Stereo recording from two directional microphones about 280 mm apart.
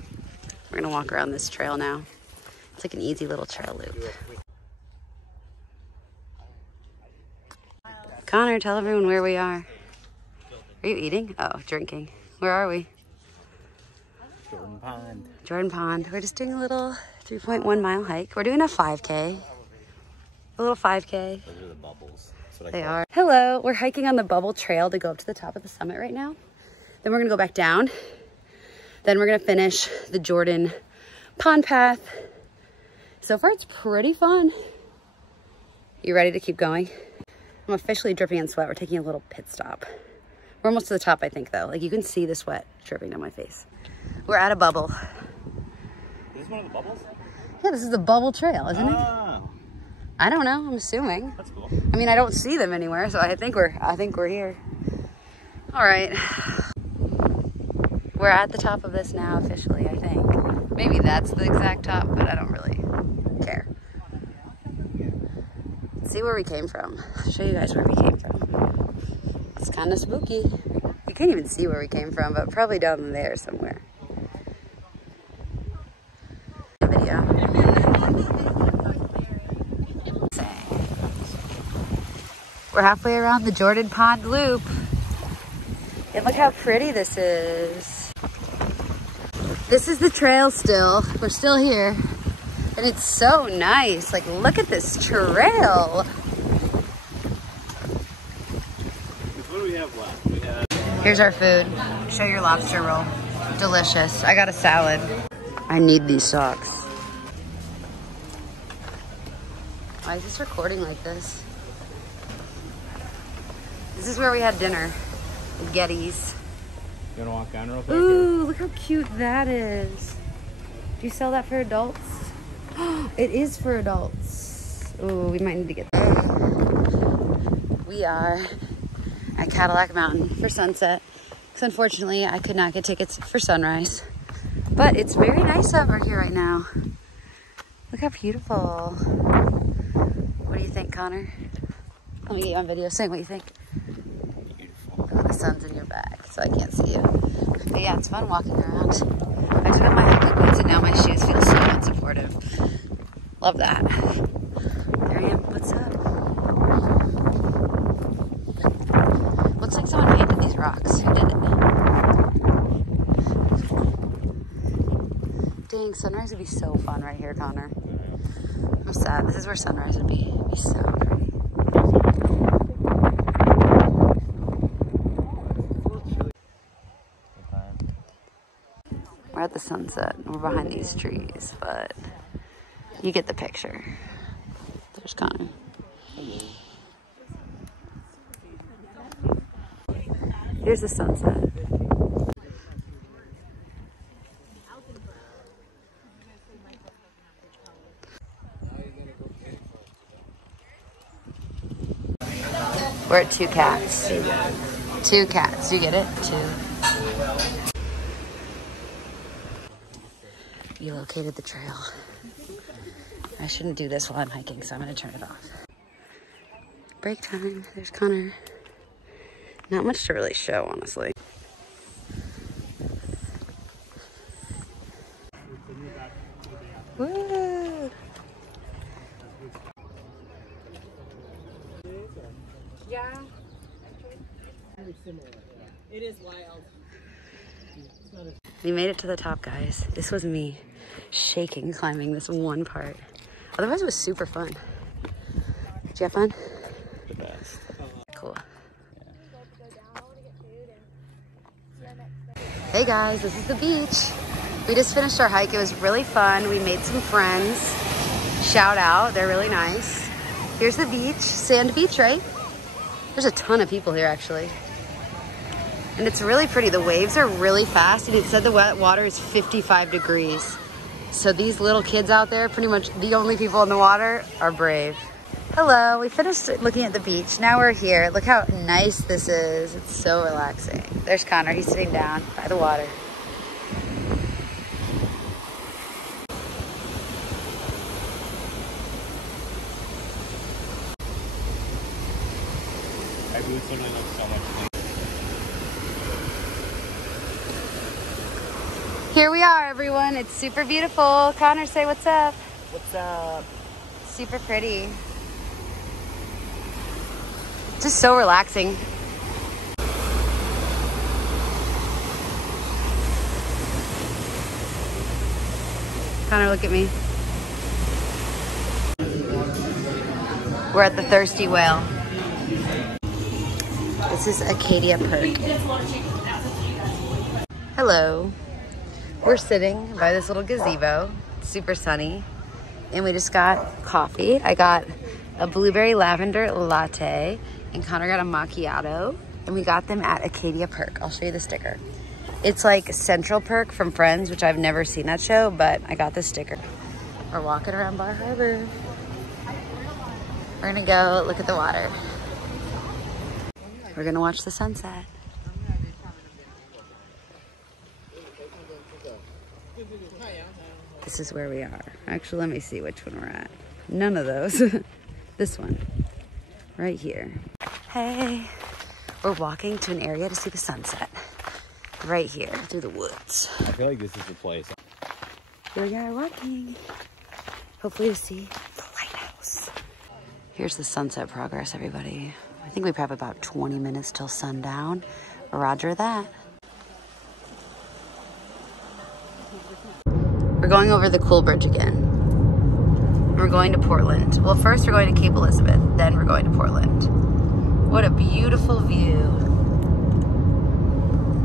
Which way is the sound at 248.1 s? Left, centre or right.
Centre.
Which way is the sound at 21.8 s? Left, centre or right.
Centre.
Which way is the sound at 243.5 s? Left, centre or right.
Centre.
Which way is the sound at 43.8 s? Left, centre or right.
Centre.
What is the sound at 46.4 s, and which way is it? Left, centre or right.
Speech, right.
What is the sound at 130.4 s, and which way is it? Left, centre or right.
Speech, right.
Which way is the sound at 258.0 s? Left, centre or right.
Right.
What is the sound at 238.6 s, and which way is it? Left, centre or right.
Speech, centre.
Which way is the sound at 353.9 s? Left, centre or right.
Centre.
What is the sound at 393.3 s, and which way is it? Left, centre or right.
Speech, centre.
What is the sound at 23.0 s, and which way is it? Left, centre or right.
A woman's voice, centre.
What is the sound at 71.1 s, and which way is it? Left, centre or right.
Speech, centre.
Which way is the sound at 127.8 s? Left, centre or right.
Centre.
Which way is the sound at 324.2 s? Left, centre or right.
Centre.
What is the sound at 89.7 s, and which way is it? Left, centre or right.
Speech, centre.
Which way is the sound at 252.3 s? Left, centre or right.
Right.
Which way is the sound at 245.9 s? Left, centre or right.
Centre.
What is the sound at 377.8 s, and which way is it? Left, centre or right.
Speech, centre.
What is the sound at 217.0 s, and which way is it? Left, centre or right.
Speech, centre.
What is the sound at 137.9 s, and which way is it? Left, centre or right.
Speech, centre.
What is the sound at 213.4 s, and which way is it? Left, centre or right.
Speech, centre.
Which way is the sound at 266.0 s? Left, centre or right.
Centre.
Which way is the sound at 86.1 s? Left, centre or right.
Centre.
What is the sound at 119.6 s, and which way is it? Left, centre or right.
Speech, centre.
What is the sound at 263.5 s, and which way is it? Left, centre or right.
Speech, centre.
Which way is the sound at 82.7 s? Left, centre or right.
Centre.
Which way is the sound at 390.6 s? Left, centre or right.
Centre.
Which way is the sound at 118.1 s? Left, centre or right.
Centre.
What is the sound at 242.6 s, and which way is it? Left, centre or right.
Speech, centre.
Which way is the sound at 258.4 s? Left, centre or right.
Centre.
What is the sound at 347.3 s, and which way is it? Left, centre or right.
A woman's voice, centre.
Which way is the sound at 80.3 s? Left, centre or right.
Centre.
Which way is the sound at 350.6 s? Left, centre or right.
Centre.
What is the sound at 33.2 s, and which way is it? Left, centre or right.
Speech, centre.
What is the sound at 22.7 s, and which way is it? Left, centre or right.
Speech, centre.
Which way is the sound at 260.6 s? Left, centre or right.
Centre.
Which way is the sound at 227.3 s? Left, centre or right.
Centre.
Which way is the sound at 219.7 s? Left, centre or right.
Centre.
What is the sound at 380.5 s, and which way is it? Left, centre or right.
Speech, centre.